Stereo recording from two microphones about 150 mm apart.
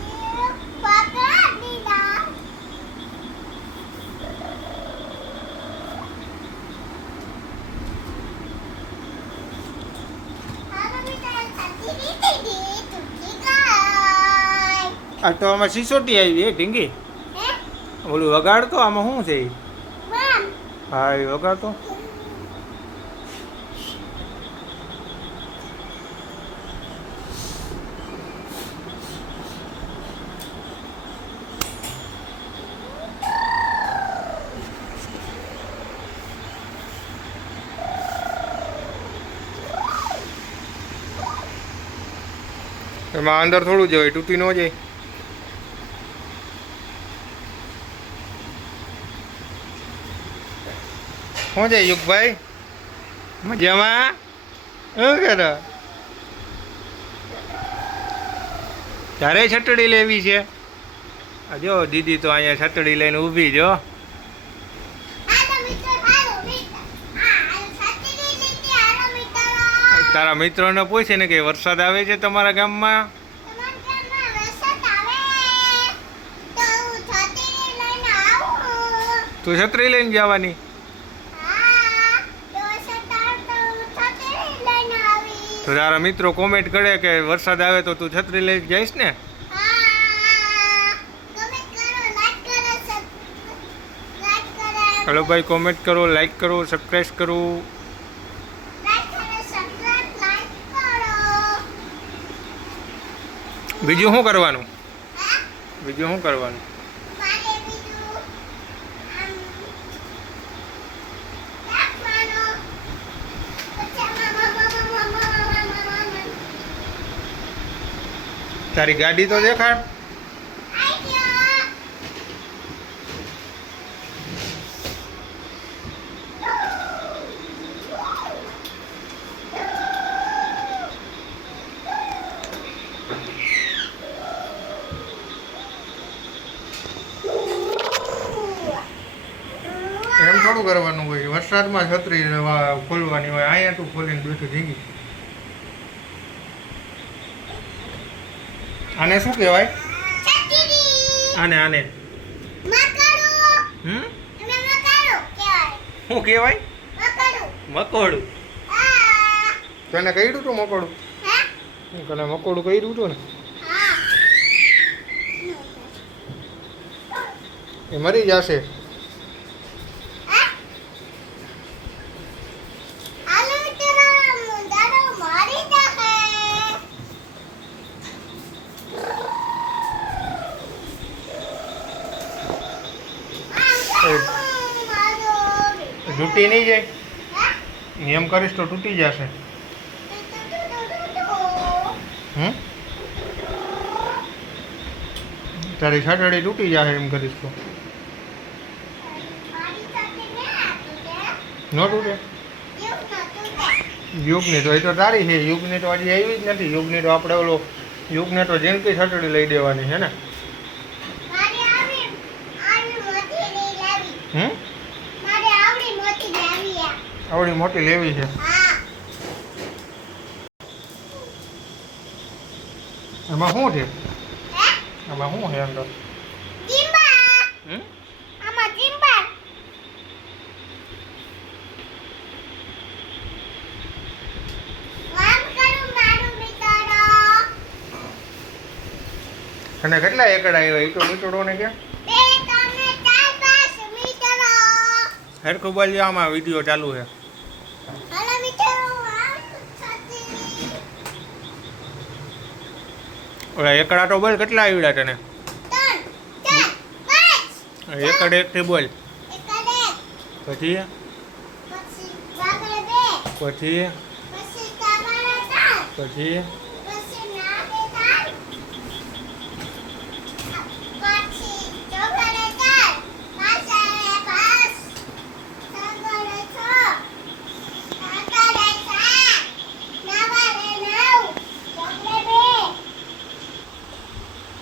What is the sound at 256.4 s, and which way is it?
Children playing, centre (ahead or behind).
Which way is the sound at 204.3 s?
20° left (ahead or behind).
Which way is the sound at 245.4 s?
5° left (ahead or behind).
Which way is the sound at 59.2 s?
Centre (ahead or behind).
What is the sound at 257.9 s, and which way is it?
A man's voice, centre (ahead or behind).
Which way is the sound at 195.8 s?
35° left (ahead or behind).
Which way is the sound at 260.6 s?
5° right (ahead or behind).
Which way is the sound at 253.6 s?
10° left (ahead or behind).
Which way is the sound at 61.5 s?
15° right (ahead or behind).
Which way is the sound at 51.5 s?
30° left (ahead or behind).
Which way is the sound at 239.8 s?
15° left (ahead or behind).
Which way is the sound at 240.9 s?
10° left (ahead or behind).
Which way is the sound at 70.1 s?
Centre (ahead or behind).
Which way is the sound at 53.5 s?
Centre (ahead or behind).